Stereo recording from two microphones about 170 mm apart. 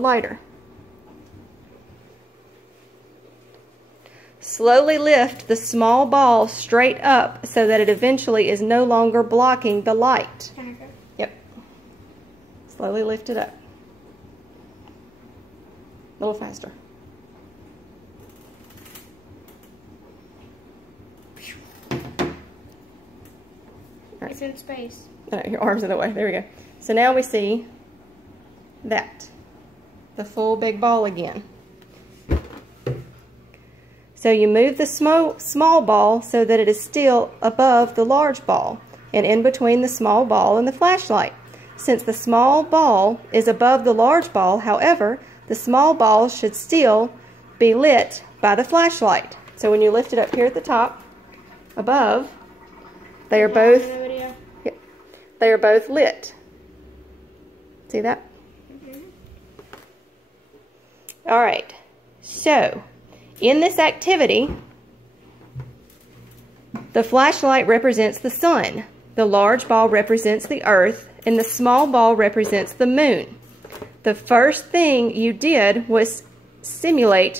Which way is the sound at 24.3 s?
60° left (ahead or behind).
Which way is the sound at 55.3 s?
10° right (ahead or behind).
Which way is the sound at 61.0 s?
10° right (ahead or behind).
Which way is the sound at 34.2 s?
10° right (ahead or behind).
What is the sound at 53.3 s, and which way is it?
A woman's voice, 10° right (ahead or behind).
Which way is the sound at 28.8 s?
15° right (ahead or behind).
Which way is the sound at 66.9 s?
5° right (ahead or behind).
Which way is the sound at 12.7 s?
15° right (ahead or behind).